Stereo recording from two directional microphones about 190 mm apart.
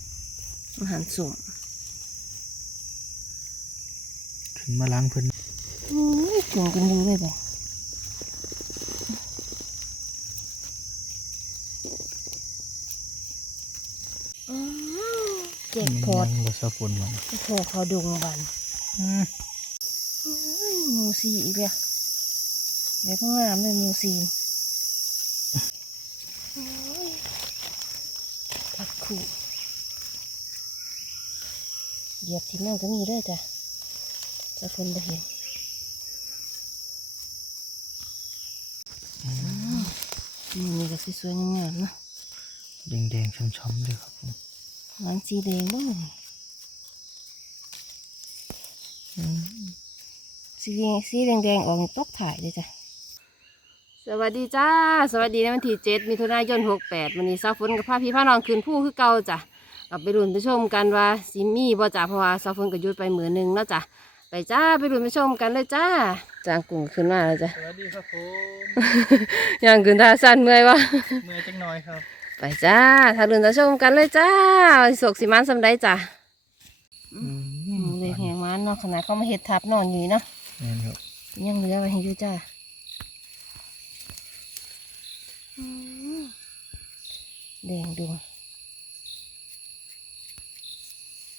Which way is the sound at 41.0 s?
45° left (ahead or behind).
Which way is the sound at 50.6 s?
45° left (ahead or behind).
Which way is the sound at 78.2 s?
35° left (ahead or behind).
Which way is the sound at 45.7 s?
45° left (ahead or behind).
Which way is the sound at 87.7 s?
40° left (ahead or behind).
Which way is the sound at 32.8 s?
25° left (ahead or behind).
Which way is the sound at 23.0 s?
Centre (ahead or behind).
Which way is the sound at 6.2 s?
30° right (ahead or behind).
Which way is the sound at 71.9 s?
5° left (ahead or behind).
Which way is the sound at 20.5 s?
Centre (ahead or behind).